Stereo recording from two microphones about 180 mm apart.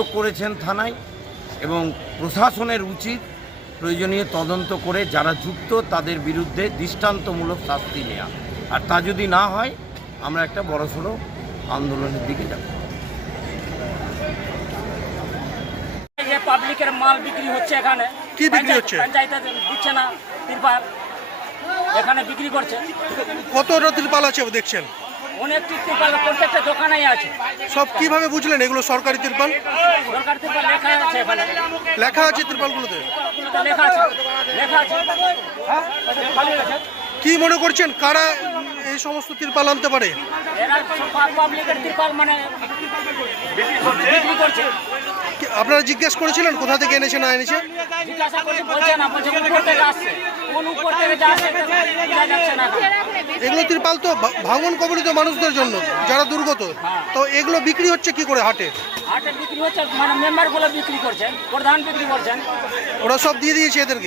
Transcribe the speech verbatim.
করেছেন থানায় এবং প্রশাসনের উচিত প্রয়োজনীয় তদন্ত করে যারা যুক্ত তাদের বিরুদ্ধে দৃষ্টান্তমূলক শাস্তি নেওয়া। আর তা যদি না হয় আমরা একটা বড়সড় আন্দোলনের দিকে যাব। যে পাবলিকের মাল বিক্রি হচ্ছে এখানে কি বিক্রি হচ্ছে? পঞ্চায়েতে দিচ্ছে না তিরপাল, এখানে বিক্রি করছে। কত তিরপাল আছে দেখছেন? অনেক তিরপাল প্রত্যেকটা দোকানেই আছে। সব কিভাবে বুঝলেন এগুলো সরকারি তিরপাল? সরকারি তিরপাল লেখা আছে এখানে, লেখা আছে তিরপালগুলোতে লেখা আছে, লেখা আছে। কি মনে করছেন কারা এই সমস্ত তিরপাল আনতে পারে? এরা পাবলিকের তিরপাল মানে বিক্রি করছে। আপনারা জিজ্ঞেস করেছিলেন কোথা থেকে এনেছে না এনেছে? জিজ্ঞাসা করছি, বলছে না, বলছে উপর থেকে আসছে। কোন উপর থেকে যাচ্ছে বোঝা যাচ্ছে না। এগুলো তিরপাল তো ভাঙন কবলিত মানুষদের জন্য যারা দুর্গত, তো এগুলো বিক্রি হচ্ছে কি করে হাটে? হাটে বিক্রি হচ্ছে মানে মেম্বারগুলো বিক্রি করছেন, প্রধান বিক্রি করছেন, ওরা সব দিয়ে দিয়েছে এদেরকে।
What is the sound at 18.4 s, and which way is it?
A woman's voice, 10° left (ahead or behind).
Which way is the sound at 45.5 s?
15° left (ahead or behind).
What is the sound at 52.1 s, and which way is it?
Speech, 25° left (ahead or behind).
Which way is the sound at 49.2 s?
30° left (ahead or behind).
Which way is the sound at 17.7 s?
30° left (ahead or behind).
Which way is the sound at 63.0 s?
15° left (ahead or behind).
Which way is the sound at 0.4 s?
5° left (ahead or behind).